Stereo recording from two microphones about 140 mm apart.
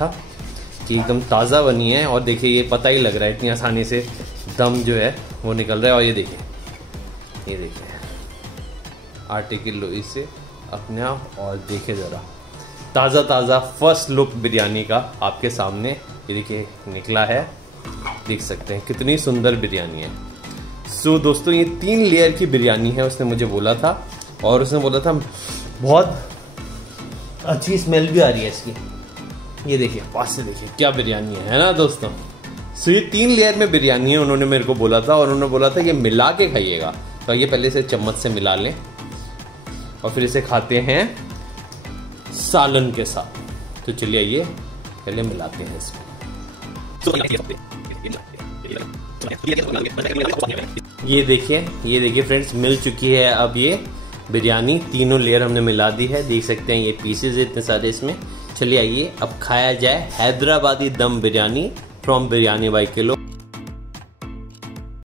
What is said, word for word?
कि एकदम ताज़ा बनी है। और देखिए ये पता ही लग रहा है, इतनी आसानी से दम जो है वो निकल रहा है। और ये देखिए, ये देखिए आटे की लोई से अपने आप। और देखिए ज़रा ताज़ा ताज़ा फर्स्ट लुक बिरयानी का आपके सामने ये देखिए निकला है। देख सकते हैं कितनी सुंदर बिरयानी है। सो so, दोस्तों ये तीन लेयर की बिरयानी है, उसने मुझे बोला था। और उसने बोला था बहुत अच्छी स्मेल भी आ रही है इसकी। ये देखिए पास से देखिए क्या बिरयानी है, है ना दोस्तों। सो so, ये तीन लेयर में बिरयानी है उन्होंने मेरे को बोला था। और उन्होंने बोला था कि मिला के खाइएगा। तो ये पहले से चम्मच से मिला लें और फिर इसे खाते हैं सालन के साथ। तो चलिए ये पहले मिलाते हैं इसको। ये देखिए, ये देखिए फ्रेंड्स मिल चुकी है अब ये बिरयानी। तीनों लेयर हमने मिला दी है। देख सकते हैं ये पीसेज इतने सारे इसमें। चलिए आइए अब खाया जाए हैदराबादी दम biryani from biryani by kilo.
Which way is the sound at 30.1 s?
35° right (ahead or behind).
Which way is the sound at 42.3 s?
35° right (ahead or behind).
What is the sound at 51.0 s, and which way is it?
Speech, 30° right (ahead or behind).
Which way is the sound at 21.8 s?
30° right (ahead or behind).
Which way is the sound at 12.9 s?
25° right (ahead or behind).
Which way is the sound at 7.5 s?
25° right (ahead or behind).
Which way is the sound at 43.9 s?
35° right (ahead or behind).